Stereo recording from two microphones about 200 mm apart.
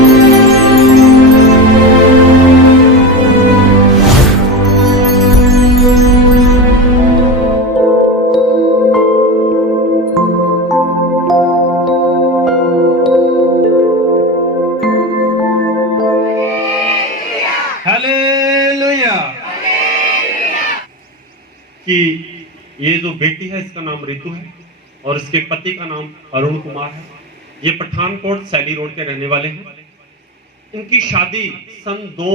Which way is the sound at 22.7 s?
25° right (ahead or behind).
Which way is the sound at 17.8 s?
25° right (ahead or behind).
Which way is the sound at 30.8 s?
20° right (ahead or behind).